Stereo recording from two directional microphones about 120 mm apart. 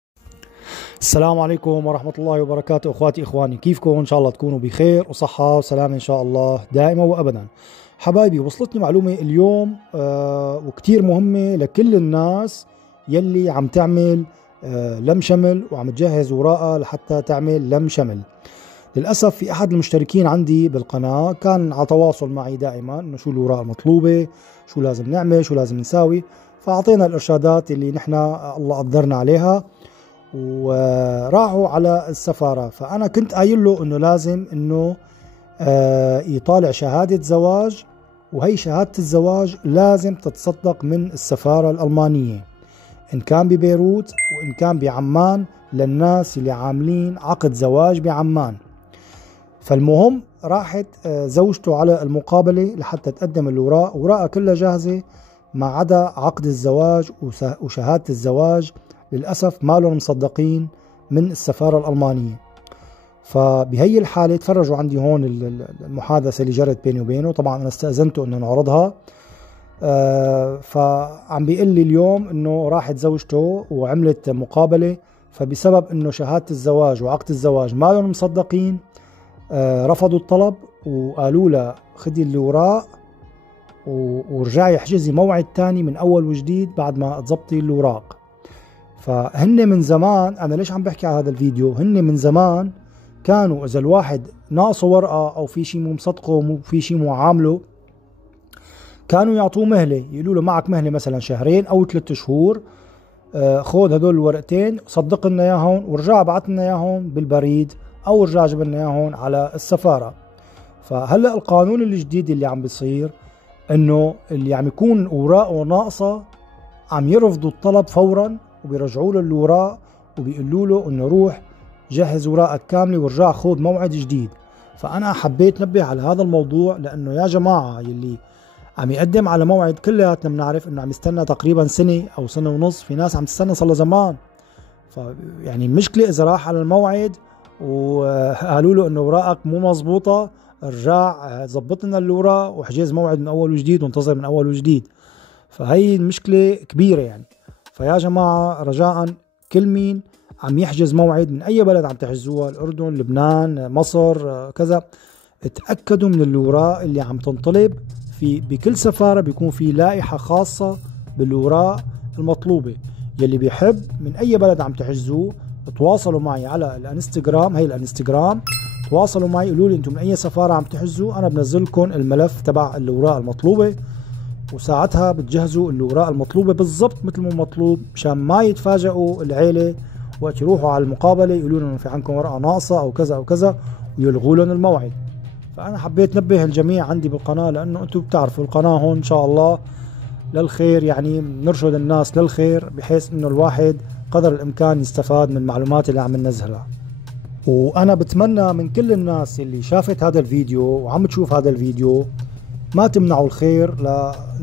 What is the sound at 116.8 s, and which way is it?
A man's voice, 25° left (ahead or behind).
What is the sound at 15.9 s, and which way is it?
Speech, 35° left (ahead or behind).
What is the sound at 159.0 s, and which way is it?
Speech, 50° left (ahead or behind).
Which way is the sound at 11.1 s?
15° left (ahead or behind).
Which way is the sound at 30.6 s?
25° left (ahead or behind).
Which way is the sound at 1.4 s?
90° left.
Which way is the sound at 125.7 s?
55° left (ahead or behind).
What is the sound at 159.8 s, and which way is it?
Speech, 75° left (ahead or behind).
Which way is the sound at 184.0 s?
40° left (ahead or behind).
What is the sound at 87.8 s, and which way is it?
Music, 15° left (ahead or behind).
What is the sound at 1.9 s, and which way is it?
Speech, 65° left (ahead or behind).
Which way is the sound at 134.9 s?
55° left (ahead or behind).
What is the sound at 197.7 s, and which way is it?
A man's voice, 55° left (ahead or behind).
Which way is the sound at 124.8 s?
35° left (ahead or behind).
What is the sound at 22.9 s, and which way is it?
Speech, 30° left (ahead or behind).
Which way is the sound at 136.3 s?
50° left (ahead or behind).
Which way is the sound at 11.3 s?
40° left (ahead or behind).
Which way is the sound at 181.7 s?
25° left (ahead or behind).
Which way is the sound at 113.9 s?
15° left (ahead or behind).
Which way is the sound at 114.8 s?
10° right (ahead or behind).